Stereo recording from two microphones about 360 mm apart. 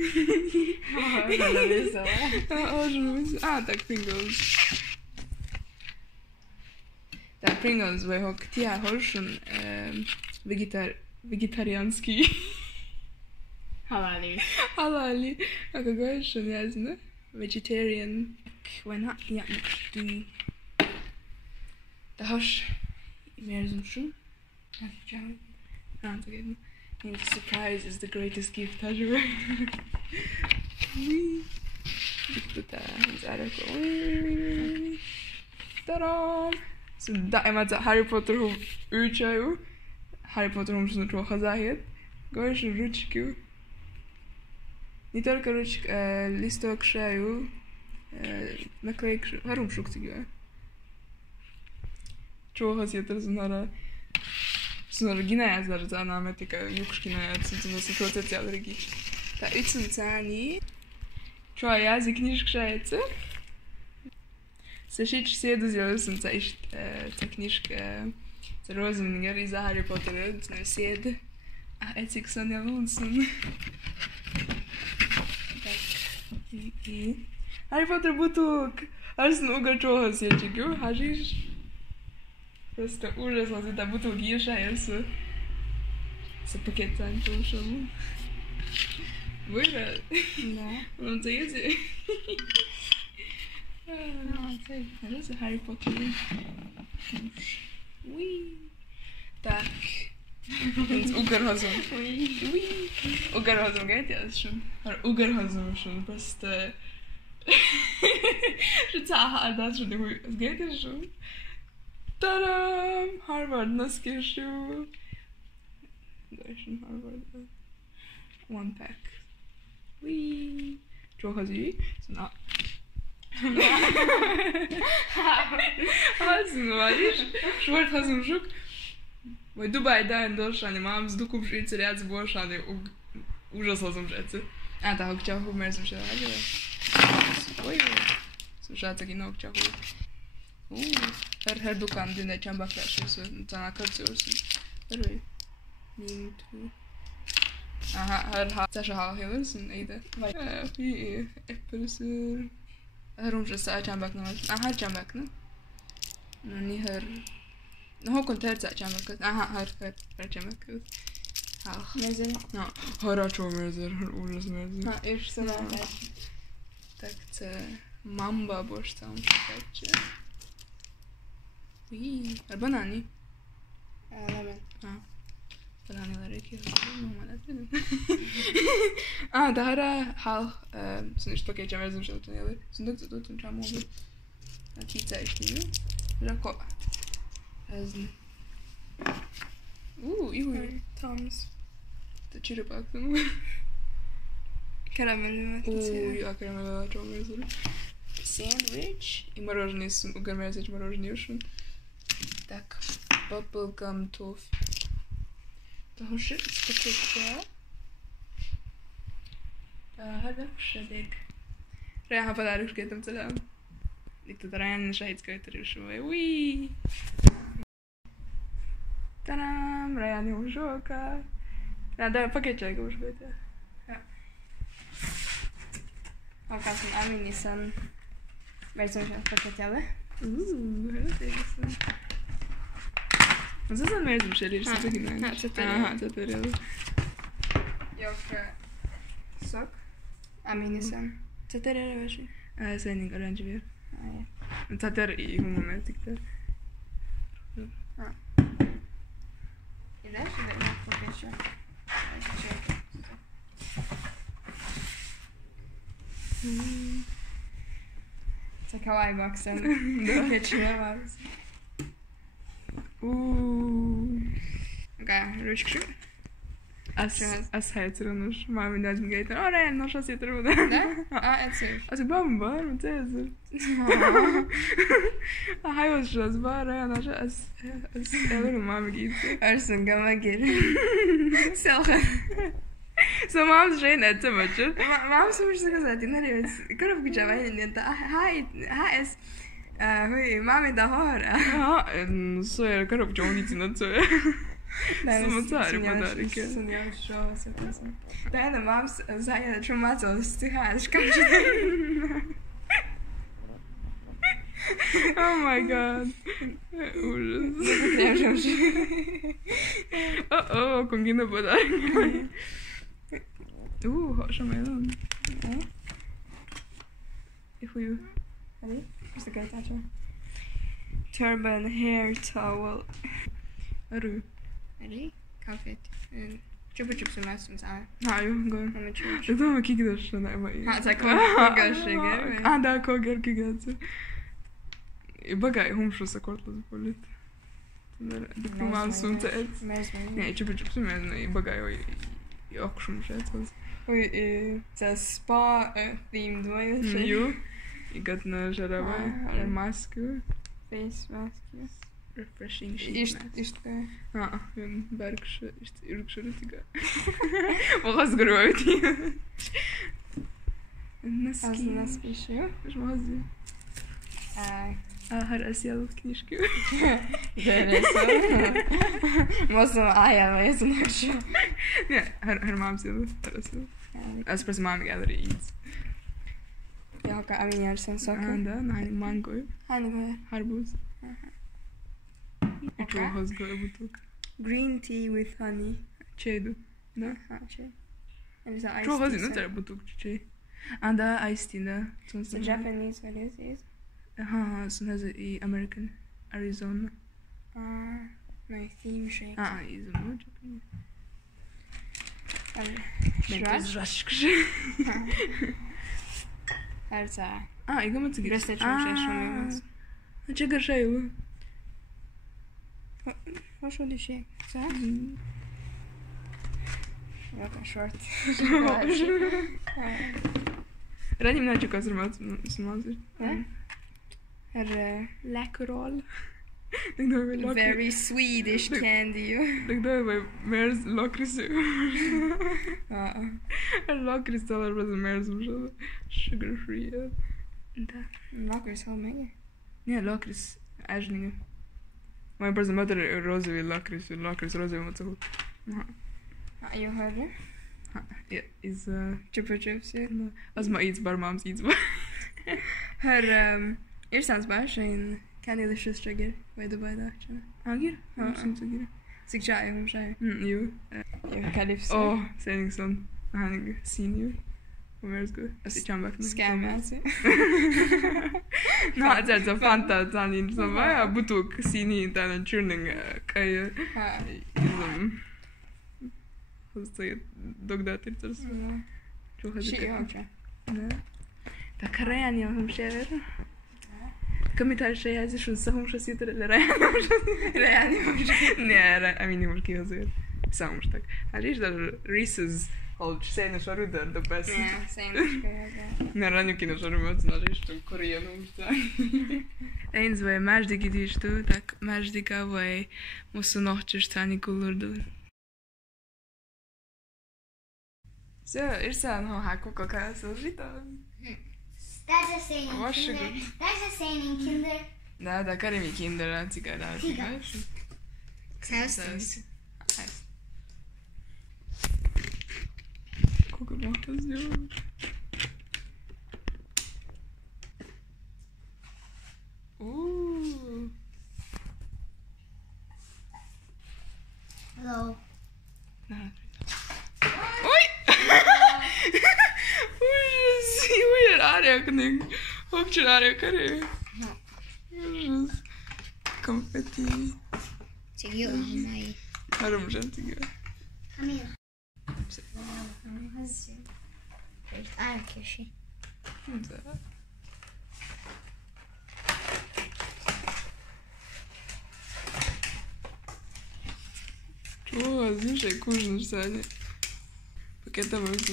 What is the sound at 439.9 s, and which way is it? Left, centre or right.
Speech, centre.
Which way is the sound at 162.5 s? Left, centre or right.
Centre.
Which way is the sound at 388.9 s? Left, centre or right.
Centre.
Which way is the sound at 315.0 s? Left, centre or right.
Right.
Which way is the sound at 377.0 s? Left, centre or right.
Right.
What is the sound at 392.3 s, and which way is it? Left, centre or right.
Speech, right.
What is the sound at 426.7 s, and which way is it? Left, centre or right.
Speech, centre.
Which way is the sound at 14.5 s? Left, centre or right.
Centre.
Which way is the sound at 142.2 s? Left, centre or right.
Centre.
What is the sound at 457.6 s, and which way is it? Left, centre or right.
Speech, centre.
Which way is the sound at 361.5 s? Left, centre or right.
Right.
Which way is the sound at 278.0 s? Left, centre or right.
Right.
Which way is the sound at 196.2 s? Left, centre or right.
Centre.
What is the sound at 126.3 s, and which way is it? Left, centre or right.
Speech, centre.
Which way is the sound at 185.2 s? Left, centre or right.
Centre.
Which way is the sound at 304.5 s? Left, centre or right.
Right.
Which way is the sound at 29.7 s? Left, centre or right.
Centre.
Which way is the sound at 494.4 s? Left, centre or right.
Right.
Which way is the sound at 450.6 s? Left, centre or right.
Centre.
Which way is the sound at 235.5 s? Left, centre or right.
Centre.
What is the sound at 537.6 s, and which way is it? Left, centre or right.
Laughter, centre.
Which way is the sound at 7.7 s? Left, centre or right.
Centre.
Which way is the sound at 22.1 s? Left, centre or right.
Centre.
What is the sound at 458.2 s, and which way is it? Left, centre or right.
Speech, right.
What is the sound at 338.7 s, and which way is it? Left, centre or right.
Speech, centre.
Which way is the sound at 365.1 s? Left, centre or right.
Centre.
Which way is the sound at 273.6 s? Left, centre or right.
Right.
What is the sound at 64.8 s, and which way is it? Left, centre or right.
Speech, centre.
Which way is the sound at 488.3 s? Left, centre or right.
Centre.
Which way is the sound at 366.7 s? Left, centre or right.
Right.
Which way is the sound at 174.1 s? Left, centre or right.
Centre.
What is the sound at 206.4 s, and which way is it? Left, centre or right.
Speech, left.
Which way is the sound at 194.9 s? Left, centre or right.
Right.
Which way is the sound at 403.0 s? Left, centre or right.
Right.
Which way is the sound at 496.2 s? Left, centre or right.
Centre.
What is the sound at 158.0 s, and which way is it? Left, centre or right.
Speech, centre.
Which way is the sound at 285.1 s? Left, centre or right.
Right.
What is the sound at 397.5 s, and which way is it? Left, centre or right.
Speech, right.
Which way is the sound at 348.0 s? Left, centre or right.
Centre.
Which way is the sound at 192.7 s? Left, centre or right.
Centre.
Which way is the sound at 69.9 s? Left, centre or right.
Right.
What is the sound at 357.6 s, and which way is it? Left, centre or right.
Speech, centre.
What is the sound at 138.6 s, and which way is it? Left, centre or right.
Speech, centre.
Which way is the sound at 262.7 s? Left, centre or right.
Left.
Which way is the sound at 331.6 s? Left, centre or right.
Right.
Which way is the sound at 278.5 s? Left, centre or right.
Centre.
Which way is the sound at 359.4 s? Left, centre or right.
Centre.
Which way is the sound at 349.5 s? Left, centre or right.
Centre.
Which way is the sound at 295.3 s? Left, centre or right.
Centre.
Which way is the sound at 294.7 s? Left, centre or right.
Right.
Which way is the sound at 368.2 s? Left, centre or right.
Right.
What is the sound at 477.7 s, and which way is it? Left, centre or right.
Speech, centre.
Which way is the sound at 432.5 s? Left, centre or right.
Right.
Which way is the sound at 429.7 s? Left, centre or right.
Centre.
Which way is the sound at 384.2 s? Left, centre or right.
Right.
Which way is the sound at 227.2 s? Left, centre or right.
Right.